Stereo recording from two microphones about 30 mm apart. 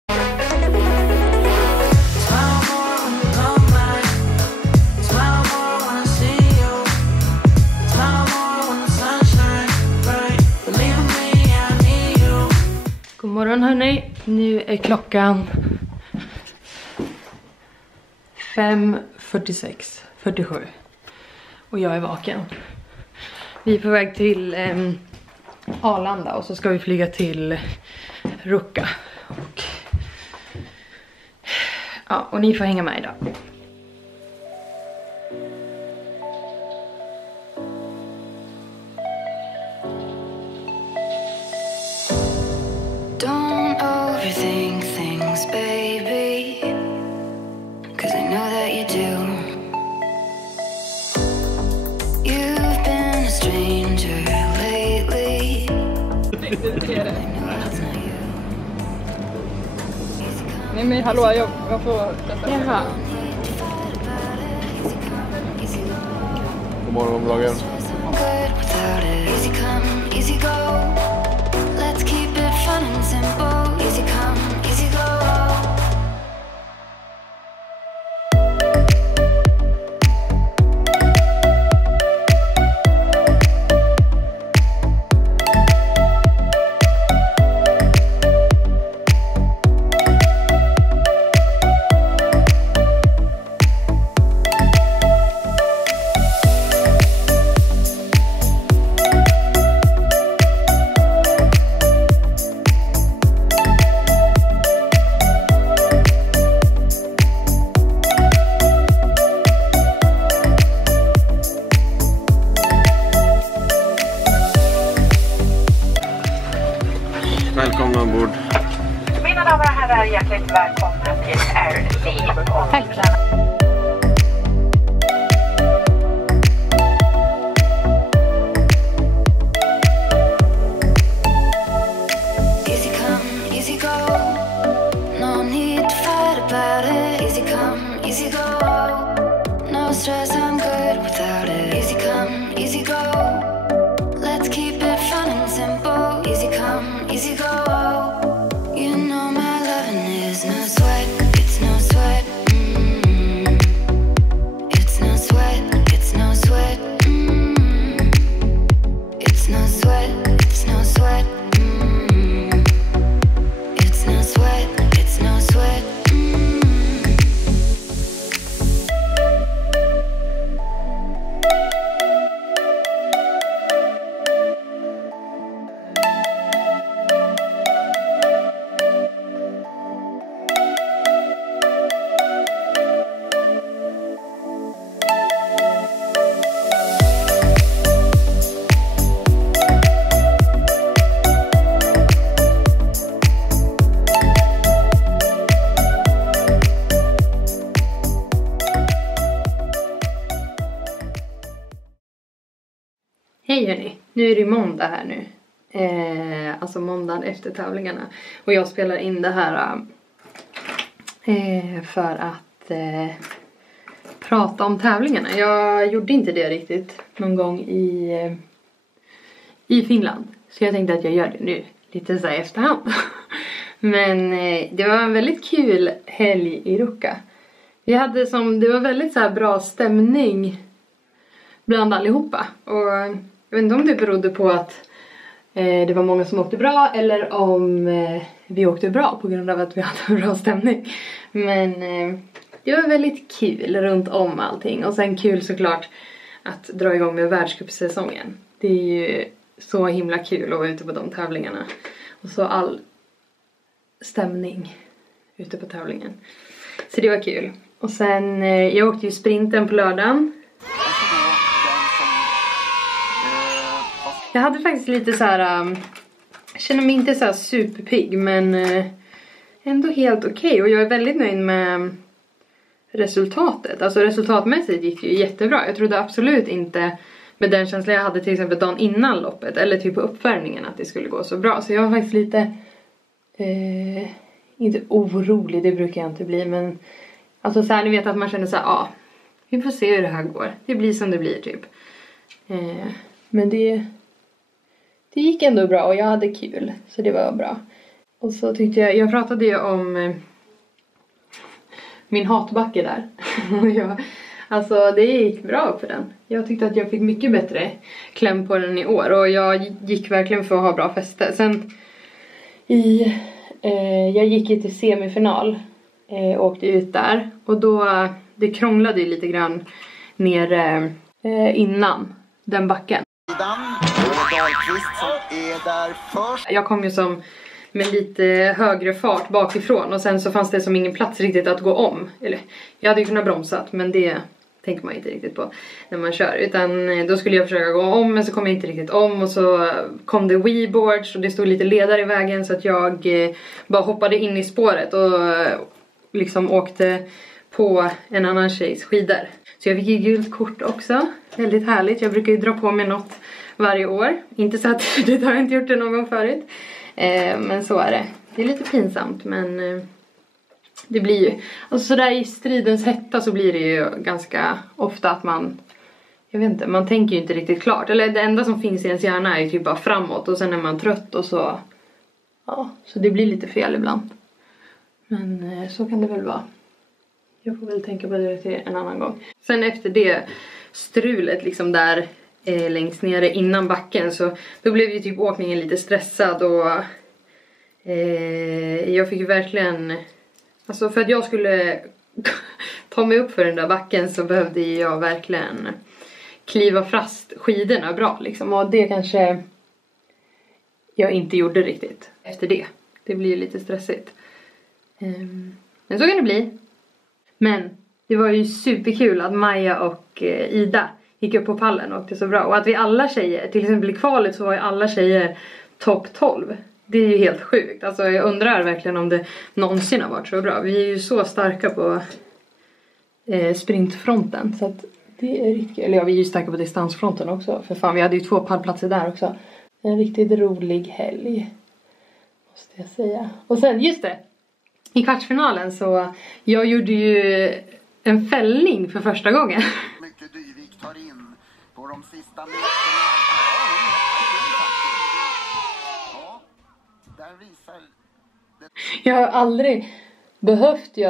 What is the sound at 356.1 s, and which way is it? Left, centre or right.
Speech, centre.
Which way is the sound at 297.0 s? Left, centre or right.
Right.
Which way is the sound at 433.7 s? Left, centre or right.
Right.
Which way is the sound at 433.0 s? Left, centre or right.
Centre.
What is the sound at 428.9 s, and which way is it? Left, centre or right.
Speech, right.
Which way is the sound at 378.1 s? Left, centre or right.
Centre.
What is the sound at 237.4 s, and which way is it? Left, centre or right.
Speech, centre.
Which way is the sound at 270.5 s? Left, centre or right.
Centre.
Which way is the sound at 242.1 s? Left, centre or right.
Centre.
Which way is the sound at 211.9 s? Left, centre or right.
Right.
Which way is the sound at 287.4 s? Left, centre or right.
Right.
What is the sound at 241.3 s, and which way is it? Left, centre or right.
Speech, right.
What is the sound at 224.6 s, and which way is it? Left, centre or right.
Speech, centre.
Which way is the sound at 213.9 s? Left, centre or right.
Centre.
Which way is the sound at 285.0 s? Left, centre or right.
Right.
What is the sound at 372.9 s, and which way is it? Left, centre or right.
A woman's voice, centre.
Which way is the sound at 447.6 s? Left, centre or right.
Centre.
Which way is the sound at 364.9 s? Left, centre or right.
Centre.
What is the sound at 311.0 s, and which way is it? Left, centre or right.
Speech, right.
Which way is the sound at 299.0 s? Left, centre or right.
Centre.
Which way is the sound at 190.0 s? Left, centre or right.
Centre.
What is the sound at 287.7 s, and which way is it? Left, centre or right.
Speech, centre.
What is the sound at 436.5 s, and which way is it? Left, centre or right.
Speech, centre.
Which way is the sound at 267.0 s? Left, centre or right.
Centre.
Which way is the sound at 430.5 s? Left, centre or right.
Right.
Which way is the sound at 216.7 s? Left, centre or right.
Right.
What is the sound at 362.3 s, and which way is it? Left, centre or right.
A woman's voice, centre.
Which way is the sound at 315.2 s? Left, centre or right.
Right.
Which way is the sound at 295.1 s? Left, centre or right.
Right.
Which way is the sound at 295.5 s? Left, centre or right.
Centre.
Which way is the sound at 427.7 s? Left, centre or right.
Centre.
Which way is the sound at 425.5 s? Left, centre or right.
Right.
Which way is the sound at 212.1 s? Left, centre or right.
Centre.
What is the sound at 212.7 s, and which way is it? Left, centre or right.
Speech, right.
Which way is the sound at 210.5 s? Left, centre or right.
Centre.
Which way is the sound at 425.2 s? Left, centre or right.
Centre.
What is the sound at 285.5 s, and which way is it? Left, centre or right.
Speech, right.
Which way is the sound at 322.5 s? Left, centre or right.
Centre.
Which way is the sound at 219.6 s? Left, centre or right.
Centre.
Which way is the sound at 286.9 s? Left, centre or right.
Right.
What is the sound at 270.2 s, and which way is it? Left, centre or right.
Speech, right.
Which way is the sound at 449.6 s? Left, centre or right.
Right.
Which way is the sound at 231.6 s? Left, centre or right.
Centre.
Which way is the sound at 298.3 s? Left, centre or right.
Right.